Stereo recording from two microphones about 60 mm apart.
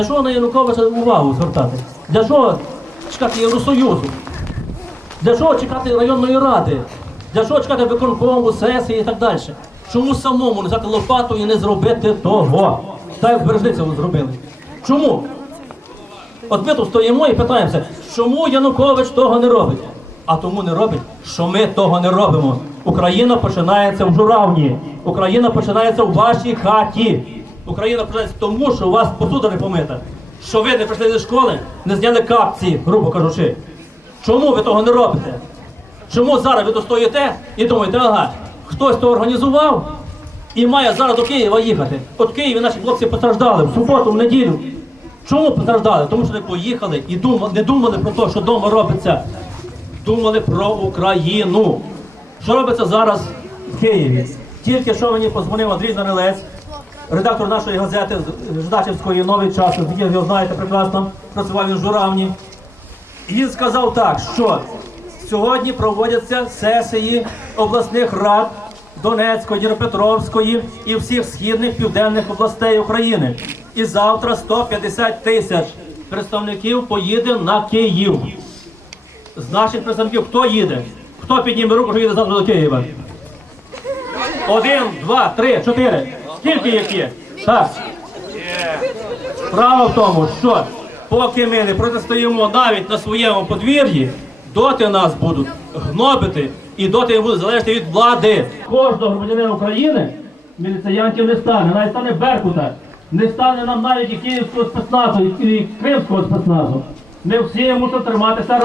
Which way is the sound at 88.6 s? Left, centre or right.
Centre.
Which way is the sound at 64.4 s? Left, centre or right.
Left.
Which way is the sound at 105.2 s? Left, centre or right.
Left.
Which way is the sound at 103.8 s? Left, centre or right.
Left.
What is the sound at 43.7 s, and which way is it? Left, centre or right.
A man's voice, centre.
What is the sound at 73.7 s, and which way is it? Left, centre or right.
A man's voice, left.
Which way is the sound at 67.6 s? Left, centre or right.
Left.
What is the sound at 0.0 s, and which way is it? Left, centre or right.
A man's voice, centre.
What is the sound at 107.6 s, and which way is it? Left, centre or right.
A man's voice, left.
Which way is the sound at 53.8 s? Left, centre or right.
Left.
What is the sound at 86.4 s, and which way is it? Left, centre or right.
A man's voice, right.